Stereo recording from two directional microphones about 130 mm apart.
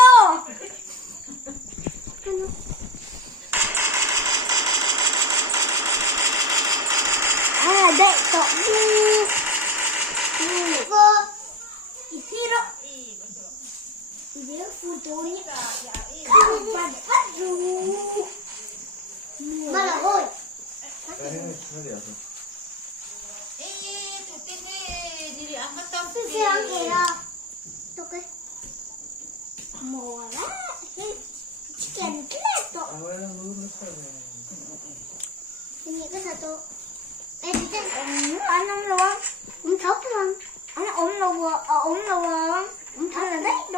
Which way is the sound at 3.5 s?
15° right (ahead or behind).